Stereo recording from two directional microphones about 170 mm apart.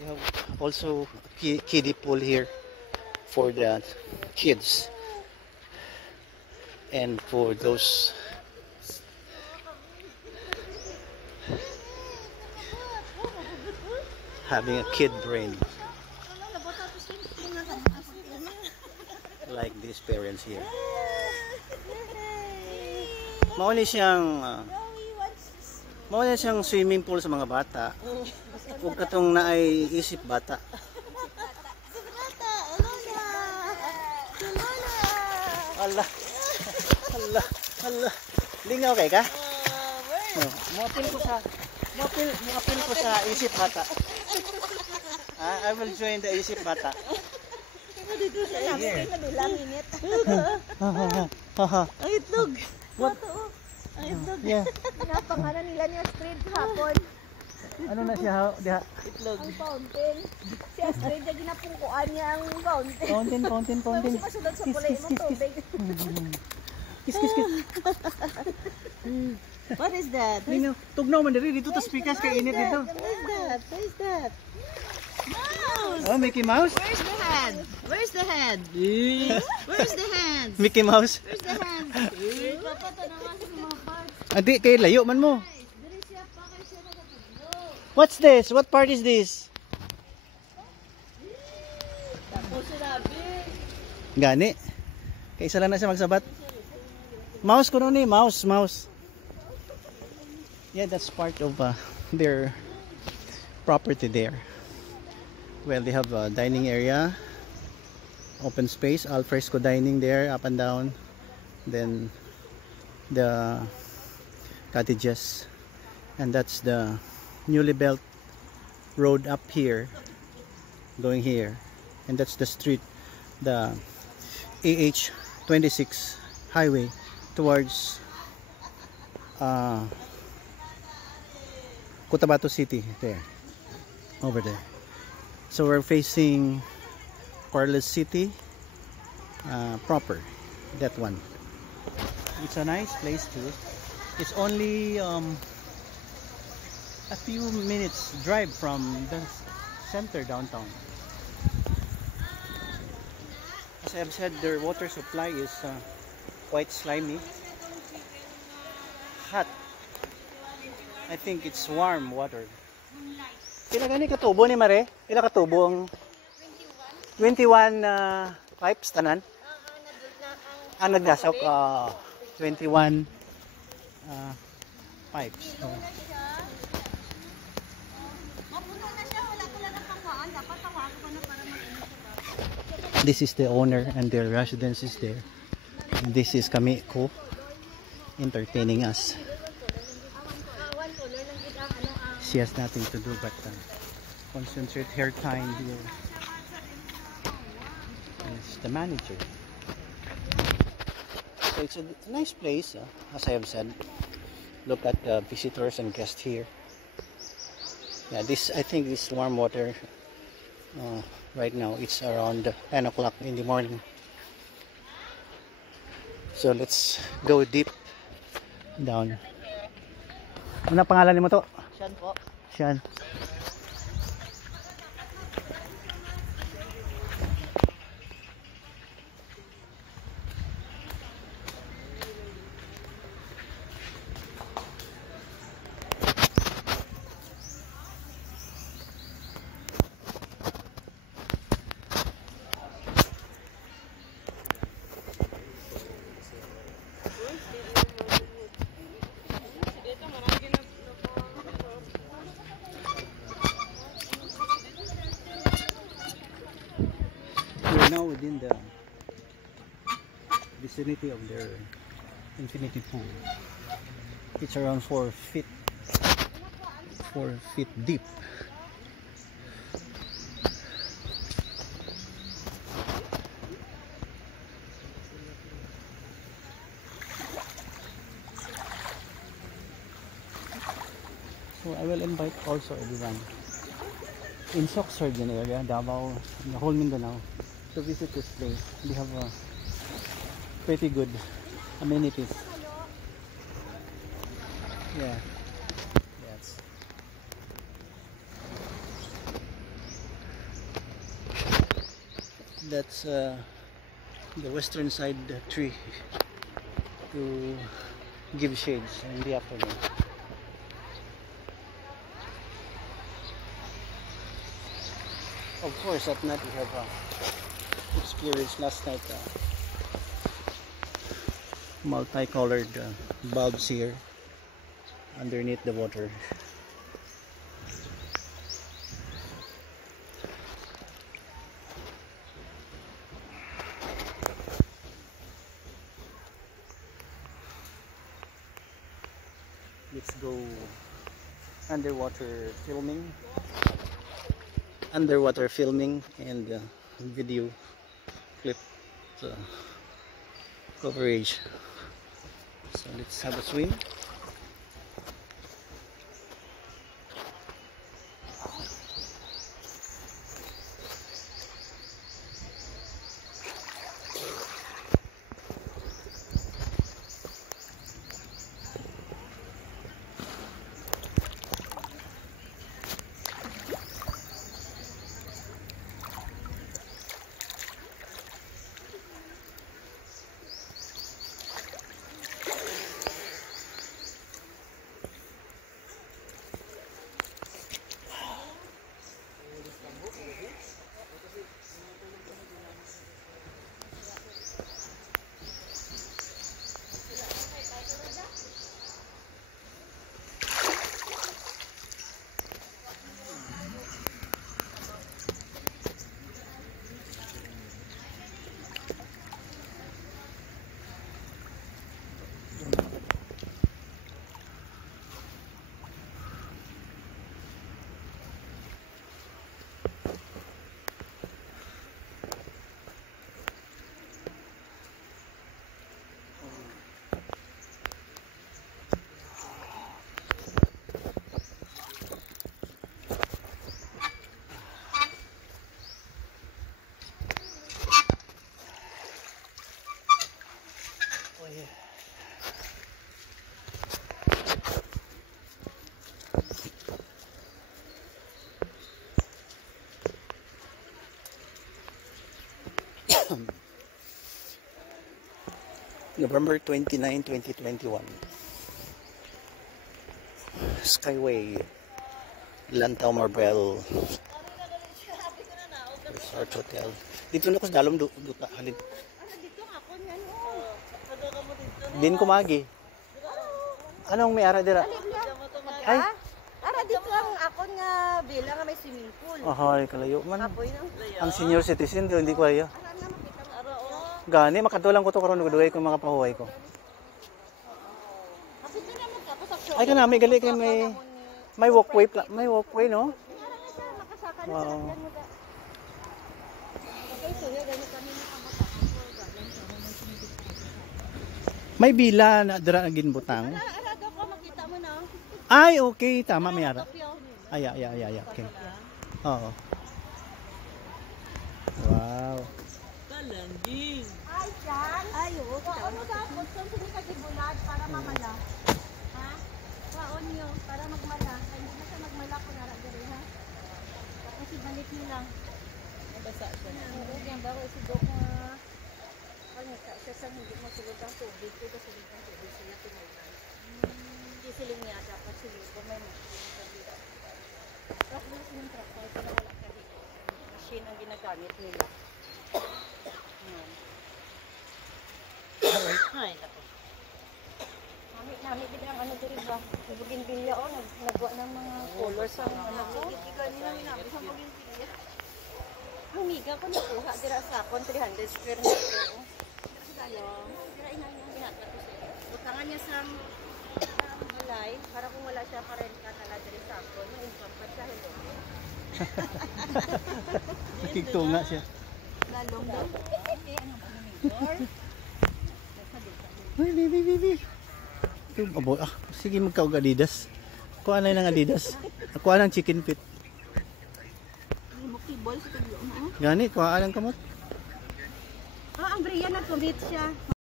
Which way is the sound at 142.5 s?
5° right (ahead or behind).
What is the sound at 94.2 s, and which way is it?
Speech, 5° left (ahead or behind).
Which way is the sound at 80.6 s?
Centre (ahead or behind).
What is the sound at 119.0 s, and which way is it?
Speech, centre (ahead or behind).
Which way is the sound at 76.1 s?
Centre (ahead or behind).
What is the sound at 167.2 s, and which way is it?
A man's voice, 5° left (ahead or behind).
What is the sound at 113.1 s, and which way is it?
Speech, 10° left (ahead or behind).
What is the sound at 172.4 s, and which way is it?
Speech, centre (ahead or behind).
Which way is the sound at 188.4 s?
5° right (ahead or behind).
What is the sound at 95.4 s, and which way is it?
Speech, centre (ahead or behind).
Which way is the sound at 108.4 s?
Centre (ahead or behind).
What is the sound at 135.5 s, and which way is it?
Speech, 5° left (ahead or behind).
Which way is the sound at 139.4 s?
5° left (ahead or behind).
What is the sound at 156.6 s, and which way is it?
Speech, centre (ahead or behind).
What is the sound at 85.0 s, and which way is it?
Speech, 5° right (ahead or behind).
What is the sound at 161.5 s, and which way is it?
Speech, 5° right (ahead or behind).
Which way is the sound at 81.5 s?
20° right (ahead or behind).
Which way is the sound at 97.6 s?
15° left (ahead or behind).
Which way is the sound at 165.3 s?
10° left (ahead or behind).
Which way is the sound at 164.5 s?
5° left (ahead or behind).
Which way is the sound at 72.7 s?
15° right (ahead or behind).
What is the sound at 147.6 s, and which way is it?
Speech, centre (ahead or behind).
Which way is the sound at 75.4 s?
5° right (ahead or behind).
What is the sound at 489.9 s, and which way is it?
Speech, 35° left (ahead or behind).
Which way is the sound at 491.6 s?
25° left (ahead or behind).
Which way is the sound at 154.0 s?
Centre (ahead or behind).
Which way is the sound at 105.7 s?
5° right (ahead or behind).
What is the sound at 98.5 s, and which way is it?
Speech, 5° left (ahead or behind).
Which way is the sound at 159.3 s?
5° right (ahead or behind).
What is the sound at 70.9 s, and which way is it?
Speech, centre (ahead or behind).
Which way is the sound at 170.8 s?
15° left (ahead or behind).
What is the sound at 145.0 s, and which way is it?
Speech, 5° left (ahead or behind).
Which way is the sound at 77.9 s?
30° right (ahead or behind).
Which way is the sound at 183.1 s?
Centre (ahead or behind).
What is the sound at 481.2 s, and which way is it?
Speech, 15° left (ahead or behind).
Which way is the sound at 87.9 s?
Centre (ahead or behind).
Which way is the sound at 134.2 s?
Centre (ahead or behind).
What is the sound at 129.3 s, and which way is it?
Speech, centre (ahead or behind).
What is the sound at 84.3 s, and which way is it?
Speech, 10° left (ahead or behind).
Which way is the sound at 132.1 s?
10° left (ahead or behind).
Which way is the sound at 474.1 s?
25° left (ahead or behind).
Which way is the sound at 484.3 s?
15° left (ahead or behind).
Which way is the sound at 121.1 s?
Centre (ahead or behind).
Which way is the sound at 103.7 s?
20° left (ahead or behind).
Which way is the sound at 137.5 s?
5° right (ahead or behind).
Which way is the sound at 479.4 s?
25° left (ahead or behind).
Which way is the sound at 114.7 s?
5° left (ahead or behind).